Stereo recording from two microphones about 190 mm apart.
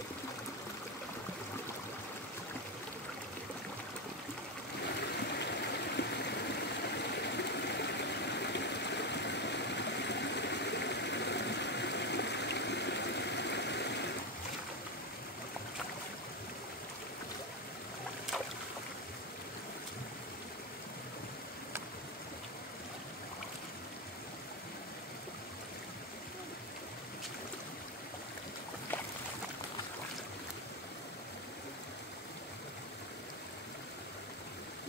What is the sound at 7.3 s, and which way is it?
Stream, 65° left (ahead or behind).